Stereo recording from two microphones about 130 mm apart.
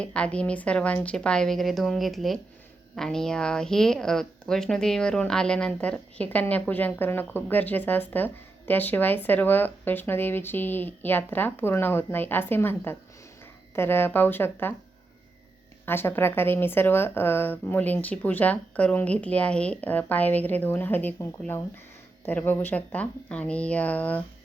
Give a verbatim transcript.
आधी मी सर्वांचे पाय वगैरे धुवून घेतले आणि हे वैष्णोदेवीवरून आल्यानंतर हे कन्यापूजन करणं खूप गरजेचं असतं. त्याशिवाय सर्व वैष्णोदेवीची यात्रा पूर्ण होत नाही असे म्हणतात. तर पाहू शकता अशा प्रकारे मी सर्व मुलींची पूजा करून घेतली आहे, पाय वगैरे धुवून हळदी कुंकू लावून. तर बघू शकता आणि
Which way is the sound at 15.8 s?
15° left (ahead or behind).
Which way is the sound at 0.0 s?
10° left (ahead or behind).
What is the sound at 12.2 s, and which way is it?
Speech, 15° left (ahead or behind).